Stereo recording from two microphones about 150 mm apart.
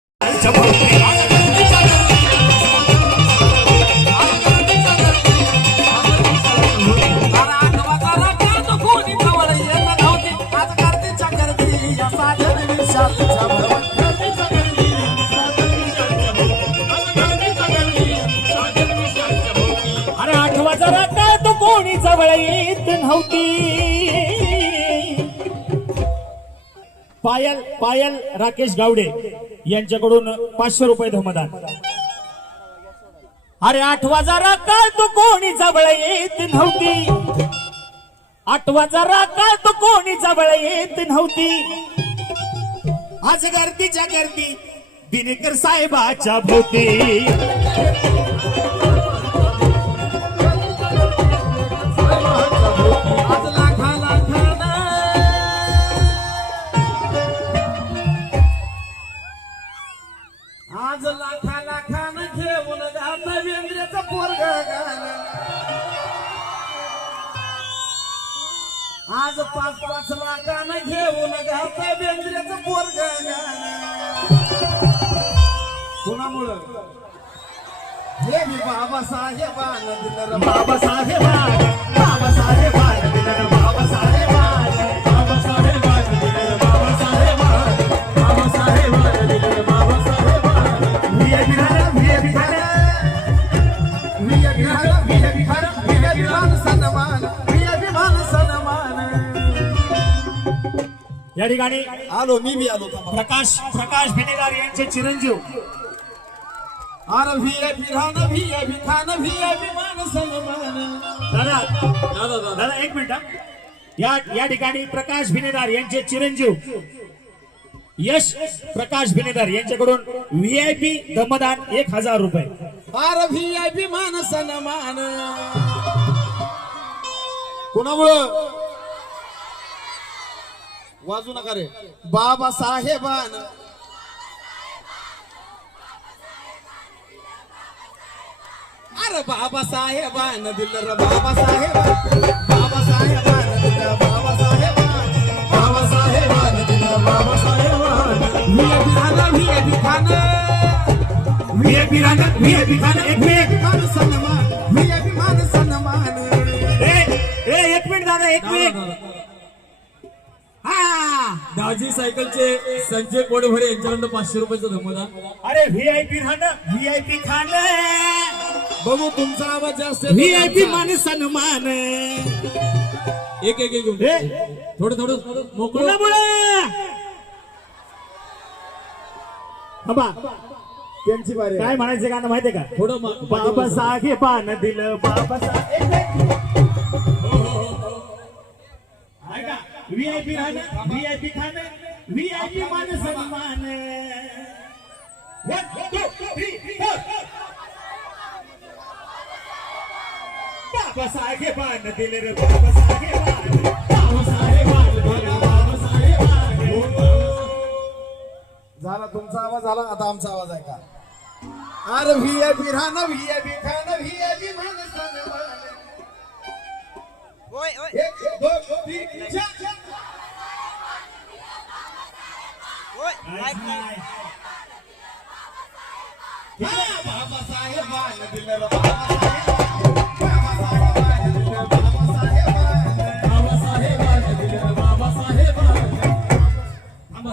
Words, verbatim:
पायल पायल राकेश गावडे यांच्याकडून पाचशे रुपये धमदान। अरे आठवा जरा काय तो कोणी जवळ येत नव्हती, आठवा जरा काय तो कोणी जवळ येत नव्हती। आज गर्दीच्या गर्दी दिनेकर साहेबाच्या भोवती, आज लाखा लाखान घेऊन गात वेंद्र्याचं पोरग गाणं, आज पाच पाच लाखान घेऊन गात वेंद्र्याचं पोरग गाणं। कुणामुळं हे मी बाबासाहेबांना दिलं, बाबासाहेबांना बाबासाहेबांना दिलं, बाबासाहेबांना बाबासाहेबांना दिलं, बाबासाहेबांना बाबासाहेबांना दिलं, बाबासाहेब या ठिकाणी आलो मी बी आलो प्रकाश प्रकाश भिडेदार यांचे चिरंजीव। अरे भिया भिखान भिया भिखान भिया भिमान सन्मान। दादा दादा दादा एक मिनिट, या या ठिकाणी प्रकाश भिडेदार यांचे चिरंजीव यश प्रकाश भिनेदार यांच्याकडून व्हीआयपी धमदान एक हजार रुपये। अरे व्हीआयपी मान सन्मान कोणामुळं वाजू नका रे, बाबासाहेबान अरे बाबासाहेबान दिलं रे, बाबासाहेब बाबासाहेबान दिलं, बाबासाहेबान बाबासाहेबान दिलं, बाबासाहेबान व्हीआयपी खाना व्हीआयपी खाना व्हीआयपी खाना व्हीआयपी खाना एक मिनिट मान सन्मान व्हीआयपी मान सन्मान। ए ए एक मिनिट दादा एक मिनिट। दाजी सायकलचे संजय कोडभरे यांच्याकडून पाचशे रुपयाचं धमदान। अरे व्हीआयपी खाना व्हीआयपी खाना बघू तुमचा आवाज जास्त व्हीआयपी मान सन्मान। एक एक एक थोडं थोडं मोकळं बोला बाबा, त्यांची बारी काय म्हणायचं गाणं माहितीये का? थोडं बाबासाहेबान दिलं, बाबासाहेब ऐका व्हीआयपी खाना व्हीआयपी खाना व्हीआयपी मान सन्मान। वन टू थ्री फोर बाबासाहेबान दिले रे, बाबासाहेबान बाबासाहेबान दिले, बाबासाहेबान। झाला तुमचा आवाज झाला, आता आमचा आवाज आहे का? अरे व्हीआयपी खाना व्हीआयपी खाना व्हीआयपी मान सन्मान। ओय ओय एक दो तीन चार ओय लाइक हां बाबासाहेबान दिले रे, बाबासाहेब बाबासाहेबान दिले, बाबासाहेबान बाबासाहेबान दिले, बाबासाहेबान।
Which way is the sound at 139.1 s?
10° right (ahead or behind).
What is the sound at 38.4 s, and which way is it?
A man's voice, 10° left (ahead or behind).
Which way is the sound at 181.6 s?
20° right (ahead or behind).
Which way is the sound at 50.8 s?
35° left (ahead or behind).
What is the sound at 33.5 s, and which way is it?
A man's voice, 5° left (ahead or behind).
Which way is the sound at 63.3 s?
20° right (ahead or behind).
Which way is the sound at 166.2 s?
40° left (ahead or behind).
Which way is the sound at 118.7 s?
Centre (ahead or behind).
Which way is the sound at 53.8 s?
10° right (ahead or behind).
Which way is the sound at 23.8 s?
10° left (ahead or behind).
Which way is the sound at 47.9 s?
50° left (ahead or behind).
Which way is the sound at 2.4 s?
90° left.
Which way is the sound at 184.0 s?
10° left (ahead or behind).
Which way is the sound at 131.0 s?
5° right (ahead or behind).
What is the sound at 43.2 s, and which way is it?
Speech, 25° left (ahead or behind).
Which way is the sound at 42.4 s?
25° left (ahead or behind).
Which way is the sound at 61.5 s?
15° right (ahead or behind).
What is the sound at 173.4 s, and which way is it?
A man's voice, 10° right (ahead or behind).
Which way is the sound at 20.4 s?
10° left (ahead or behind).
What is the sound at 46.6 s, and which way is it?
A man's voice, 10° left (ahead or behind).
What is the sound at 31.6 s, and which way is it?
Music, 70° left (ahead or behind).